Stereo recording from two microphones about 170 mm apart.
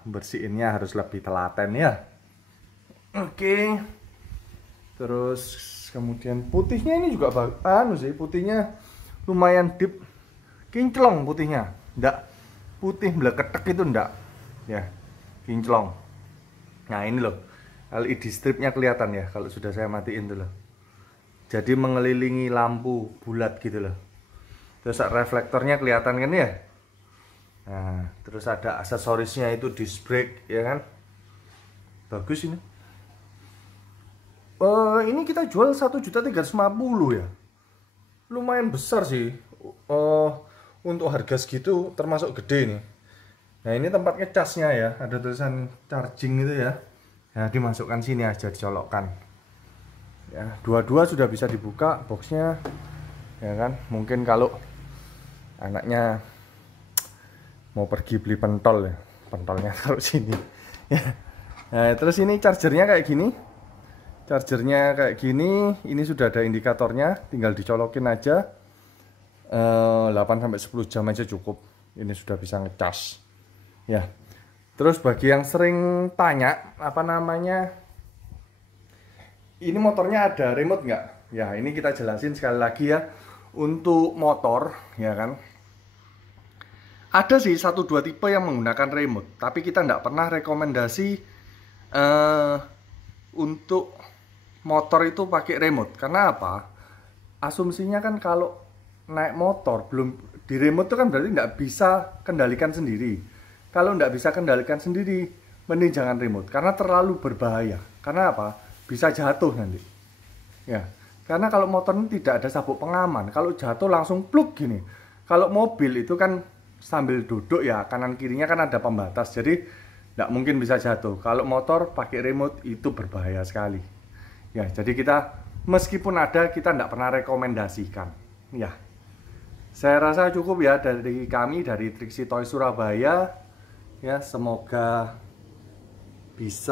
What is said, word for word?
bersihinnya harus lebih telaten ya. Oke. Terus kemudian putihnya ini juga anu sih, putihnya lumayan deep, kinclong putihnya, ndak putih bleketek itu ndak ya, kinclong. Nah ini loh L E D stripnya kelihatan ya kalau sudah saya matiin tuh loh, jadi mengelilingi lampu bulat gitu loh. Terus reflektornya kelihatan kan ya. Nah terus ada aksesorisnya itu disc brake ya kan, bagus ini. Uh, ini kita jual satu juta tiga ratus lima puluh ya, lumayan besar sih uh, untuk harga segitu, termasuk gede nih. Nah ini tempatnya casnya ya, ada tulisan charging gitu ya. Nah dimasukkan sini aja, dicolokkan ya, dua-dua sudah bisa dibuka boxnya ya kan. Mungkin kalau anaknya mau pergi beli pentol ya, pentolnya taruh sini ya. Nah terus ini chargernya kayak gini, chargernya kayak gini. Ini sudah ada indikatornya, tinggal dicolokin aja. uh, delapan sampai sepuluh jam aja cukup, ini sudah bisa ngecas ya. Terus bagi yang sering tanya apa namanya, ini motornya ada remote nggak ya, ini kita jelasin sekali lagi ya. Untuk motor ya kan, ada sih satu dua tipe yang menggunakan remote, tapi kita nggak pernah rekomendasi uh, untuk motor itu pakai remote. Karena apa? Asumsinya kan kalau naik motor belum di remote itu kan berarti nggak bisa kendalikan sendiri. Kalau nggak bisa kendalikan sendiri, mending jangan remote karena terlalu berbahaya. Karena apa? Bisa jatuh nanti ya. Karena kalau motor ini tidak ada sabuk pengaman, kalau jatuh langsung pluk gini. Kalau mobil itu kan sambil duduk ya, kanan kirinya kan ada pembatas, jadi nggak mungkin bisa jatuh. Kalau motor pakai remote itu berbahaya sekali ya. Jadi kita meskipun ada, kita nggak pernah rekomendasikan ya. Saya rasa cukup ya dari kami, dari Trixie Toys Surabaya ya. Semoga bisa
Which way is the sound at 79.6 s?
10° left (ahead or behind).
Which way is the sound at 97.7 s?
10° left (ahead or behind).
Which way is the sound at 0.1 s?
5° left (ahead or behind).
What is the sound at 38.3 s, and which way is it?
Speech, 15° left (ahead or behind).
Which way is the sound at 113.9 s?
10° left (ahead or behind).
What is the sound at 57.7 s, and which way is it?
Speech, 20° left (ahead or behind).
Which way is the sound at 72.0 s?
30° left (ahead or behind).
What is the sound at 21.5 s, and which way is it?
Speech, 5° left (ahead or behind).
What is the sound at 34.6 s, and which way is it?
Speech, 15° left (ahead or behind).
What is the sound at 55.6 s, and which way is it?
Speech, 15° left (ahead or behind).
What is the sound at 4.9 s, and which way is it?
Speech, 5° left (ahead or behind).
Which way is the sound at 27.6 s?
5° left (ahead or behind).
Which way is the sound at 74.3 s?
15° left (ahead or behind).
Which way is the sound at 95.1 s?
15° left (ahead or behind).